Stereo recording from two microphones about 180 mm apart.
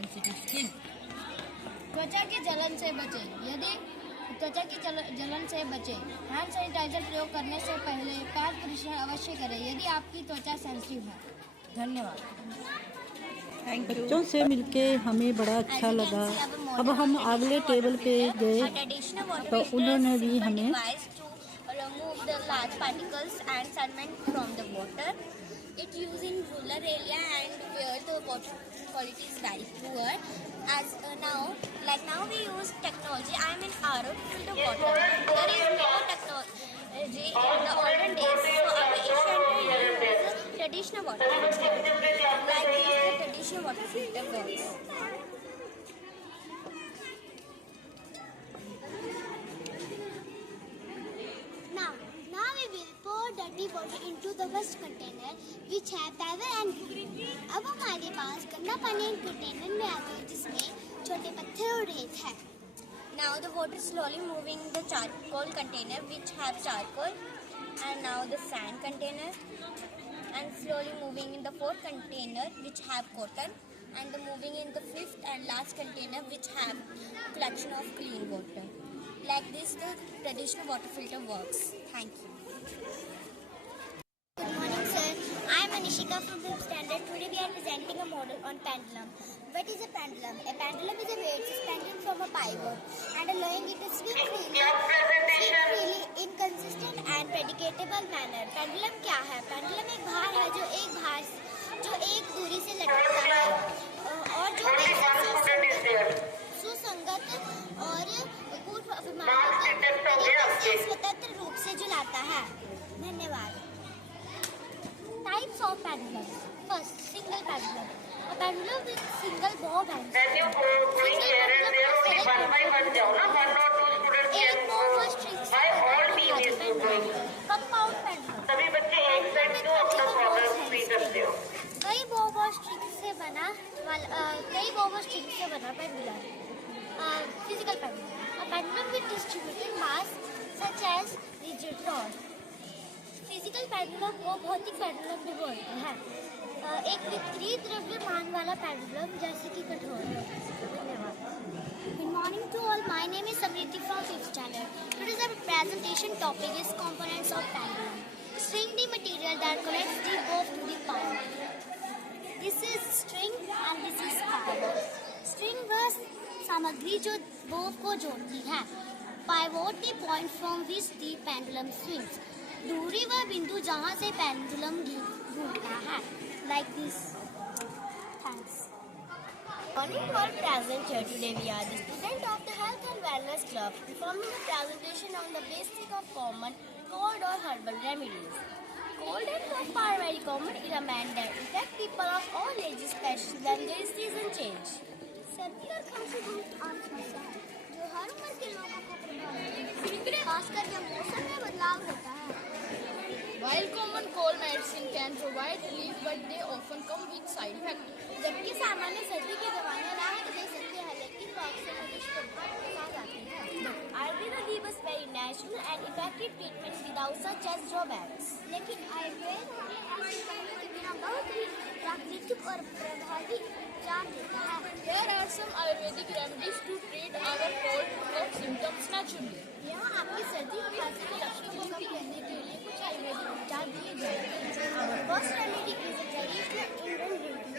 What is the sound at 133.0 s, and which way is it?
A child's voice, centre (ahead or behind).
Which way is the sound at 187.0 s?
10° right (ahead or behind).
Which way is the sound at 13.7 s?
5° right (ahead or behind).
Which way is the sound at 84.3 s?
15° right (ahead or behind).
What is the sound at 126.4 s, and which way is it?
A woman's voice, 55° right (ahead or behind).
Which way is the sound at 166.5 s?
Centre (ahead or behind).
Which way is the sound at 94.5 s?
70° right (ahead or behind).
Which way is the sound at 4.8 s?
40° right (ahead or behind).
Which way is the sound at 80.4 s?
25° right (ahead or behind).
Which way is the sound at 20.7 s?
5° right (ahead or behind).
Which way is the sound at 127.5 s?
10° right (ahead or behind).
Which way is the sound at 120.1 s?
60° right (ahead or behind).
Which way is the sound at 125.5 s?
60° right (ahead or behind).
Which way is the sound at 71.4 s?
5° right (ahead or behind).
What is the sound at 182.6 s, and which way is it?
Speech, 10° right (ahead or behind).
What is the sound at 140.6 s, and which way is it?
Speech, 10° right (ahead or behind).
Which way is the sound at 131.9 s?
5° right (ahead or behind).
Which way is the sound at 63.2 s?
15° right (ahead or behind).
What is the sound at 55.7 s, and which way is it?
A child's voice, centre (ahead or behind).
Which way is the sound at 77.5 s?
35° right (ahead or behind).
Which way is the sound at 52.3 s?
Centre (ahead or behind).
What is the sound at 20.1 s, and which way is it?
A woman's voice, 10° left (ahead or behind).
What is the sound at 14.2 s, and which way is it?
A woman's voice, 5° left (ahead or behind).